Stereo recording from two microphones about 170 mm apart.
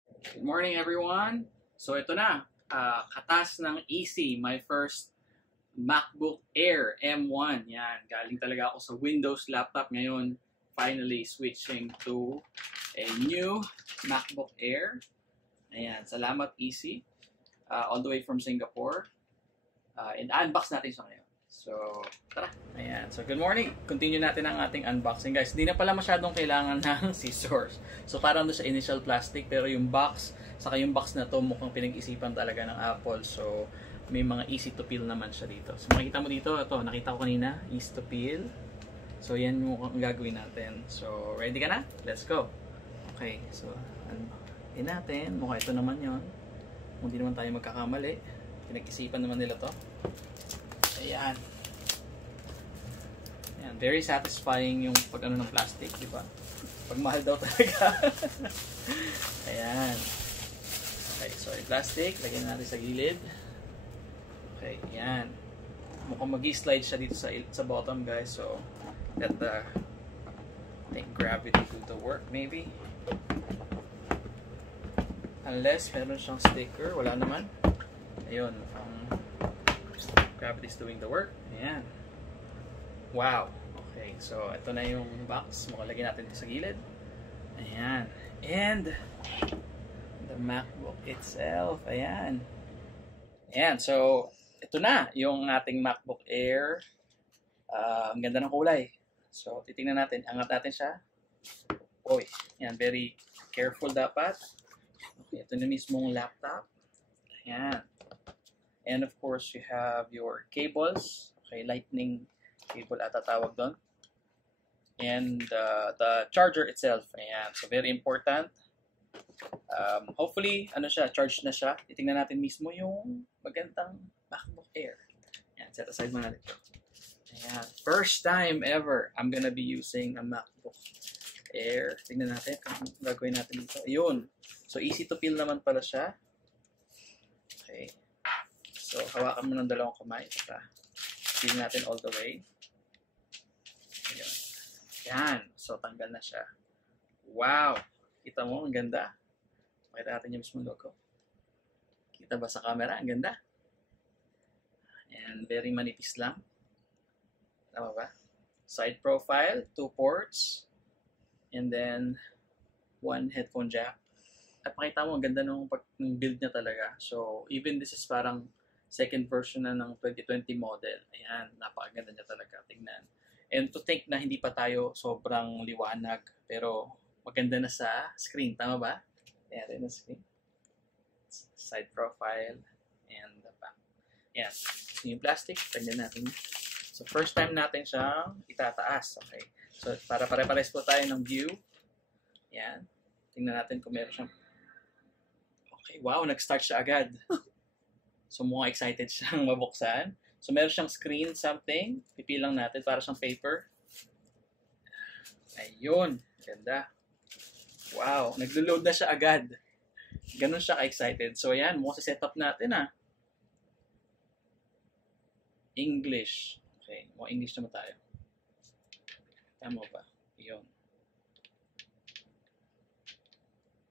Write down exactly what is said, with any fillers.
Good morning, everyone. So ito na, uh, katas ng easy, my first MacBook Air M one. Yan, galing talaga ako sa Windows laptop ngayon. Finally switching to a new MacBook Air. Ayan, salamat Easy. Uh, all the way from Singapore. Uh, and unbox natin siya ngayon. So, tara. Ayan. So, good morning. Continue natin ang ating unboxing, guys. Hindi na pala masyadong kailangan ng scissors. So, parang doon sa initial plastic. Pero yung box, saka yung box na to mukhang pinag-isipan talaga ng Apple. So, may mga easy to peel naman siya dito. So, makikita mo dito. Ito, nakita ko kanina. Easy to peel. So, yan yung gagawin natin. So, ready ka na? Let's go. Okay. So, unboxin natin. Mukha ito naman yon. Kung hindi naman tayo magkakamali. Pinag-isipan naman nila to. Ayan. Ayan. Very satisfying yung pag ano ng plastic, di ba? Pag mahal daw talaga. Ayan. Okay, so yung plastic, lagyan natin sa gilid. Okay, ayan. Mukhang mag-slide siya dito sa sa bottom, guys. So, let the I think gravity do the work, maybe. Unless meron siyang sticker, wala naman. Ayun, um, gravity is doing the work. Ayan. Wow. Okay, so ito na yung box. Makalagay natin sa gilid. Ayan. And the MacBook itself. Ayan. Ayan. So, ito na yung ating MacBook Air. Uh, ang ganda ng kulay. So, titingnan natin. Angat natin siya. Oy. Ayan. Very careful dapat. Okay, ito na mismong laptop. Ayan. And of course, you have your cables. Okay, lightning cable ata tawag doon. And uh, the charger itself. Ayan. So, very important. Um, hopefully, ano siya, charged na siya. Titingnan natin mismo yung magandang MacBook Air. Ayan, set aside mo natin ito. Ayan. First time ever, I'm gonna be using a MacBook Air. Tingnan natin kung gagawin natin dito. Ayun. So, easy to peel naman pala siya. Okay. So, hawakan mo ng dalawang kamay. Peel natin all the way. Ayan. Yan. So, tanggal na siya. Wow! Kita mo, ang ganda. Pakita natin yung mismong logo. Kita ba sa camera? Ang ganda. And very manipis lang. Tama ba? Side profile, two ports. And then, one headphone jack. At pakita mo, ang ganda ng, ng build niya talaga. So, even this is parang second version na ng twenty twenty model. Ayan, napakaganda niya talaga. Tingnan. And to think na hindi pa tayo sobrang liwanag, pero maganda na sa screen. Tama ba? Ayan rin ang screen. Side profile and the back. Ayan. So, yung plastic, tingnan natin. So, first time natin siyang itataas. Okay. So, para pare-pares po tayo ng view. Ayan. Tingnan natin kung meron siyang. Okay. Wow, nag-start siya agad. So, mukhang excited siyang mabuksan. So, meron siyang screen something. Pipilang natin para siyang paper. Ayun. Ganda. Wow. Naglo-load na siya agad. Ganun siya ka-excited. So, ayan. Mukhang sa setup natin, ah. English. Okay. Mukhang English naman tayo. Tama ba? Ayun.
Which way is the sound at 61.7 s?
15° left (ahead or behind).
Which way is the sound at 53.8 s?
10° left (ahead or behind).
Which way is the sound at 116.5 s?
10° left (ahead or behind).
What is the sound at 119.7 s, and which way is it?
Speech, 5° left (ahead or behind).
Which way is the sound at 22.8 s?
10° left (ahead or behind).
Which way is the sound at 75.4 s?
15° left (ahead or behind).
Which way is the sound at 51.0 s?
20° left (ahead or behind).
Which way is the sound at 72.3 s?
15° left (ahead or behind).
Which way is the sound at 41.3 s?
10° left (ahead or behind).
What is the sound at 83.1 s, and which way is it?
Speech, 15° left (ahead or behind).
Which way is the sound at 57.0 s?
15° left (ahead or behind).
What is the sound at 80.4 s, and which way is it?
Speech, 10° left (ahead or behind).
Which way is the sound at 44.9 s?
15° left (ahead or behind).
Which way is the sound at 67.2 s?
20° left (ahead or behind).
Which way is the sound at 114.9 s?
5° left (ahead or behind).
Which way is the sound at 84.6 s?
15° left (ahead or behind).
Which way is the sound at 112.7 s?
10° left (ahead or behind).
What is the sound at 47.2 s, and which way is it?
Speech, 15° left (ahead or behind).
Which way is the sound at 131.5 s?
10° left (ahead or behind).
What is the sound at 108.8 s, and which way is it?
Speech, 10° left (ahead or behind).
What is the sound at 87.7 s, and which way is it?
Speech, 15° left (ahead or behind).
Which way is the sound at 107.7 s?
Centre (ahead or behind).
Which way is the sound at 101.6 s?
Centre (ahead or behind).